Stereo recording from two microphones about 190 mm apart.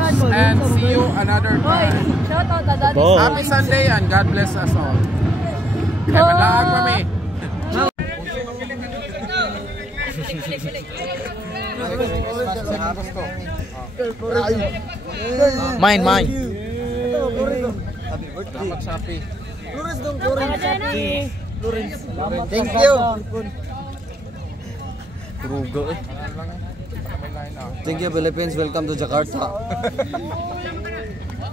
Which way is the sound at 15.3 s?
20° right (ahead or behind).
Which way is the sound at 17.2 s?
25° right (ahead or behind).